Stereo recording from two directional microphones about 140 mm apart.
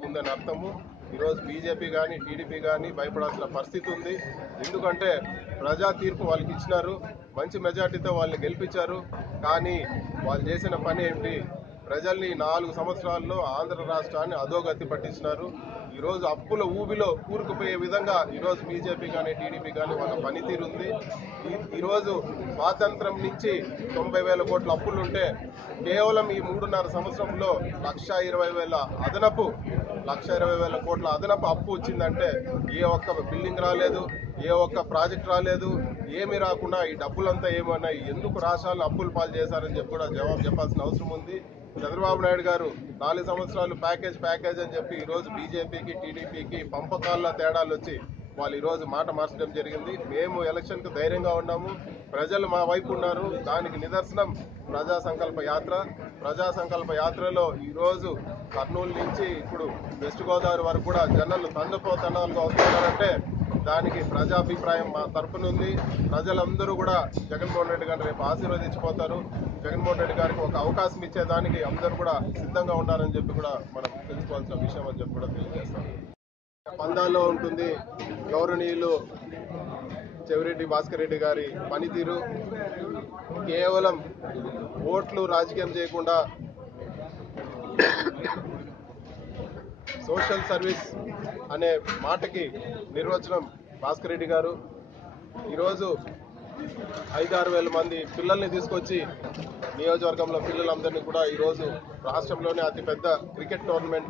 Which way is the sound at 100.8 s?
15° right (ahead or behind).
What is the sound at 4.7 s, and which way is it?
A man's voice, centre (ahead or behind).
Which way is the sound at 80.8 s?
10° left (ahead or behind).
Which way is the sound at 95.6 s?
5° left (ahead or behind).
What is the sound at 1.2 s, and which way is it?
A man's voice, 5° right (ahead or behind).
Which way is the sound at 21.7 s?
Centre (ahead or behind).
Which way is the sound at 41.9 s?
5° right (ahead or behind).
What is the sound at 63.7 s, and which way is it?
Speech, 5° right (ahead or behind).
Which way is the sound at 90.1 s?
10° left (ahead or behind).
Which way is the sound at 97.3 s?
10° left (ahead or behind).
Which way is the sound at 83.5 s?
5° left (ahead or behind).